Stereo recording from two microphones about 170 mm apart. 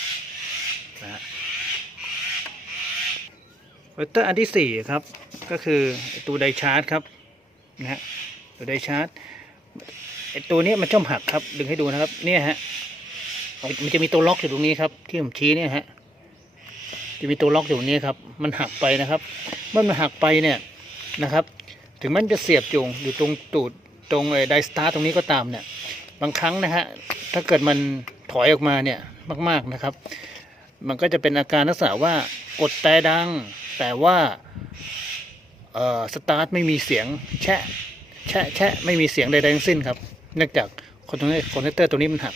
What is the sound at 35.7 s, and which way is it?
Speech, 5° right (ahead or behind).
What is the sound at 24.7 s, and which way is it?
Speech, 25° right (ahead or behind).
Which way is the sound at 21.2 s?
Centre (ahead or behind).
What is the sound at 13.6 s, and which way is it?
Speech, centre (ahead or behind).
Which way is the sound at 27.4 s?
20° right (ahead or behind).